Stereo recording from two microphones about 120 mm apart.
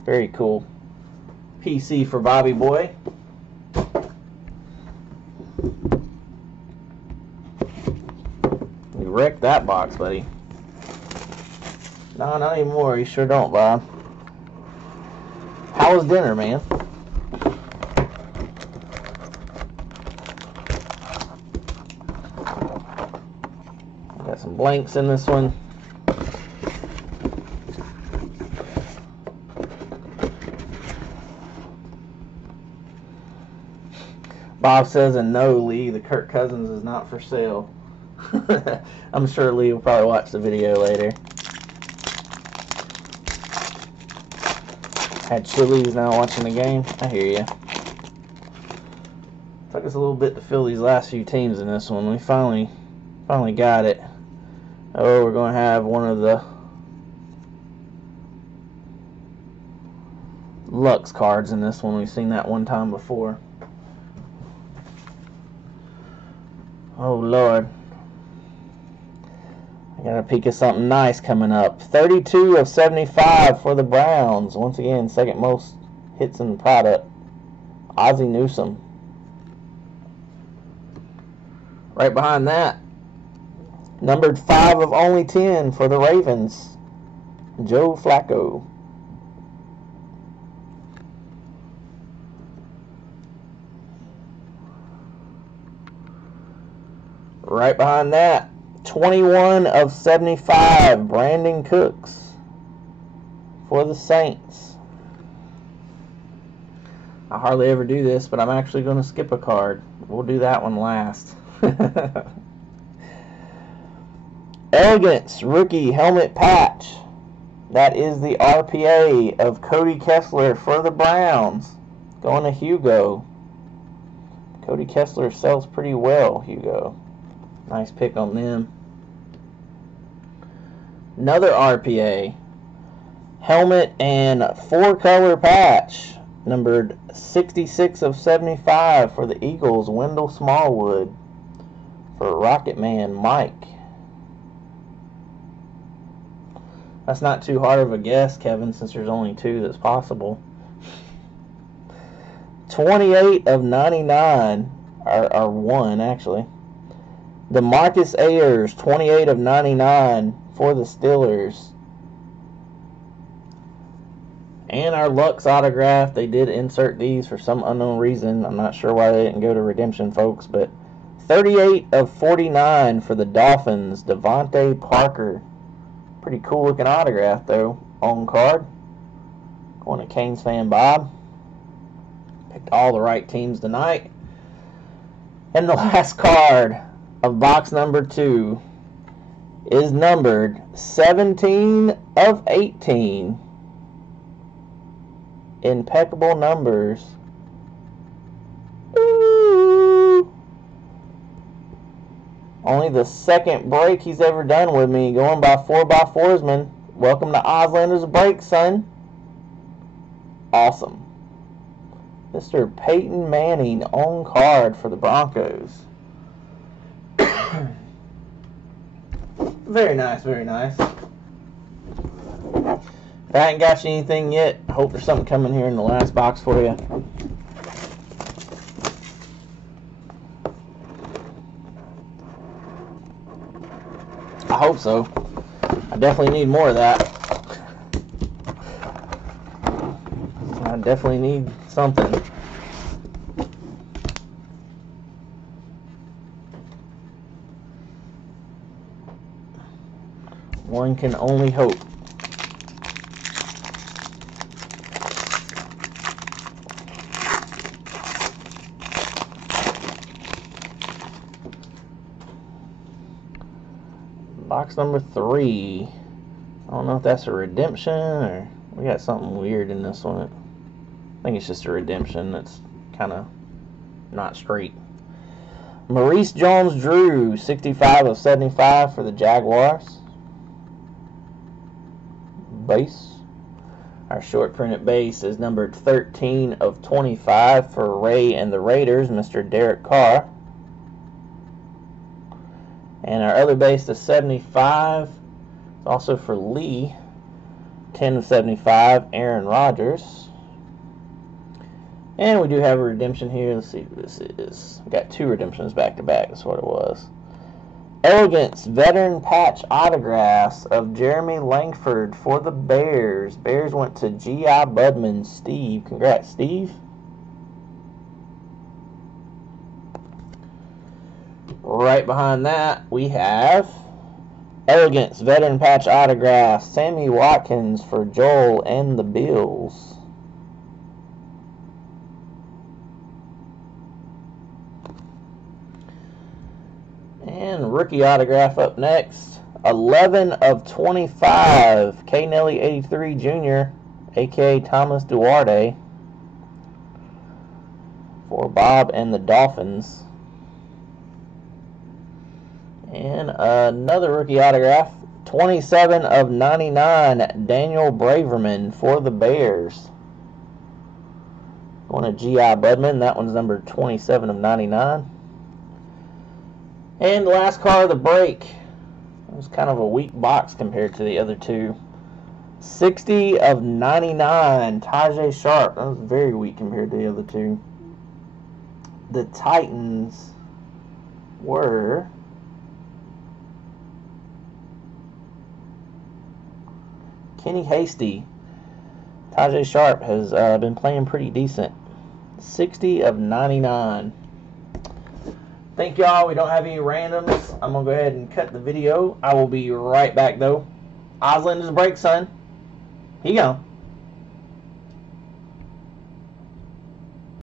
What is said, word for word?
Very cool P C for Bobby Boy. We wrecked that box, buddy. No, not anymore. You sure don't, Bob. How was dinner, man? Got some blanks in this one. Bob says, and no, Lee, the Kirk Cousins is not for sale. I'm sure Lee will probably watch the video later. Had Chili's now watching the game. I hear you. Took us a little bit to fill these last few teams in this one. We finally, finally got it. Oh, we're going to have one of the Lux cards in this one. We've seen that one time before. Oh, Lord. I got a peek of something nice coming up. thirty-two of seventy-five for the Browns. Once again, second most hits in the product. Ozzie Newsome. Right behind that, numbered five of only ten for the Ravens. Joe Flacco. Right behind that, twenty-one of seventy-five, Brandon Cooks for the Saints. I hardly ever do this, but I'm actually going to skip a card. We'll do that one last. Elegance rookie helmet patch. That is the R P A of Cody Kessler for the Browns. Going to Hugo. Cody Kessler sells pretty well, Hugo. Nice pick on them. Another R P A. Helmet and four-color patch. Numbered sixty-six of seventy-five for the Eagles. Wendell Smallwood. For Rocket Man Mike. That's not too hard of a guess, Kevin, since there's only two that's possible. twenty-eight of ninety-nine. Or, or one, actually. DeMarcus Ayers, twenty-eight of ninety-nine for the Steelers. And our Lux autograph, they did insert these for some unknown reason. I'm not sure why they didn't go to redemption, folks, but thirty-eight of forty-nine for the Dolphins, Devontae Parker. Pretty cool looking autograph, though, on card. Going to Canes fan Bob. Picked all the right teams tonight. And the last card of box number two is numbered seventeen of eighteen. Impeccable numbers. Ooh. Only the second break he's ever done with me. Going by four by foursman. Welcome to Ozlanders break, son. Awesome. Mister Peyton Manning on card for the Broncos. Very nice, very nice. I ain't got you anything yet. I hope there's something coming here in the last box for you. I hope so. I definitely need more of that. I definitely need something. One can only hope. Box number three. I don't know if that's a redemption or we got something weird in this one. I think it's just a redemption that's kind of not straight. Maurice Jones-Drew, sixty-five of seventy-five for the Jaguars. Base. Our short printed base is numbered thirteen of twenty-five for Ray and the Raiders, Mister Derek Carr. And our other base to seventy-five, also for Lee, ten of seventy-five, Aaron Rodgers. And we do have a redemption here. Let's see who this is. We got two redemptions back to back. That's what it was. Elegance veteran patch autographs of Jeremy Langford for the Bears. Bears went to G I Budman. Steve. Congrats, Steve. Right behind that, we have Elegance veteran patch autograph, Sammy Watkins for Joel and the Bills. And rookie autograph up next, eleven of twenty-five, K. Nelly eighty-three Junior, a k a. Thomas Duarte, for Bob and the Dolphins. And another rookie autograph, twenty-seven of ninety-nine, Daniel Braverman for the Bears. One of G I Budman, that one's number twenty-seven of ninety-nine. And the last card of the break. It was kind of a weak box compared to the other two. sixty of ninety-nine, Tajay Sharp. That was very weak compared to the other two. The Titans were Kenny Hasty. Tajay Sharp has uh, been playing pretty decent. sixty of ninety-nine. Thank y'all. We don't have any randoms. I'm going to go ahead and cut the video. I will be right back, though. Osland is a break, son. He gone.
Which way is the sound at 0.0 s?
20° left (ahead or behind).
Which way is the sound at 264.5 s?
5° left (ahead or behind).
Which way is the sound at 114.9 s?
5° left (ahead or behind).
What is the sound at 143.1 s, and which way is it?
Speech, 10° right (ahead or behind).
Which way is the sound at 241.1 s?
5° left (ahead or behind).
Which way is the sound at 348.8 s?
15° left (ahead or behind).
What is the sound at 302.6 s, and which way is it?
Speech, 20° left (ahead or behind).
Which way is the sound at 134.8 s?
15° right (ahead or behind).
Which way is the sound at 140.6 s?
5° left (ahead or behind).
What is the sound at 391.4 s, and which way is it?
Speech, 5° left (ahead or behind).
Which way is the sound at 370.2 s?
15° left (ahead or behind).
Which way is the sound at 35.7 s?
25° left (ahead or behind).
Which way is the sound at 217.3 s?
30° left (ahead or behind).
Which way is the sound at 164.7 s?
15° left (ahead or behind).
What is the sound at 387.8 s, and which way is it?
Speech, 15° left (ahead or behind).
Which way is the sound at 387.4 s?
25° left (ahead or behind).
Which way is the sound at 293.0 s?
15° left (ahead or behind).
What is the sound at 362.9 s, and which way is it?
A man's voice, 15° left (ahead or behind).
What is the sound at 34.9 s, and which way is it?
A man's voice, 5° left (ahead or behind).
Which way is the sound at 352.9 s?
20° left (ahead or behind).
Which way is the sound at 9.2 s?
15° left (ahead or behind).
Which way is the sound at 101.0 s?
15° right (ahead or behind).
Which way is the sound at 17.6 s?
Centre (ahead or behind).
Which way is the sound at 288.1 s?
20° left (ahead or behind).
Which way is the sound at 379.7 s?
30° right (ahead or behind).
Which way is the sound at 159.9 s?
5° right (ahead or behind).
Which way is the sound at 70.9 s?
5° left (ahead or behind).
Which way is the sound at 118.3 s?
45° right (ahead or behind).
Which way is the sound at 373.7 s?
50° right (ahead or behind).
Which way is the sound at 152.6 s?
10° left (ahead or behind).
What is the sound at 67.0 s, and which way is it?
Speech, 10° left (ahead or behind).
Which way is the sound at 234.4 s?
Centre (ahead or behind).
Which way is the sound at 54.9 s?
5° left (ahead or behind).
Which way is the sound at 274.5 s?
30° right (ahead or behind).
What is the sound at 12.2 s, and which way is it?
Speech, 25° left (ahead or behind).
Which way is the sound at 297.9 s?
15° left (ahead or behind).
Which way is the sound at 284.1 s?
15° left (ahead or behind).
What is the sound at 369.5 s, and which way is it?
Speech, 25° left (ahead or behind).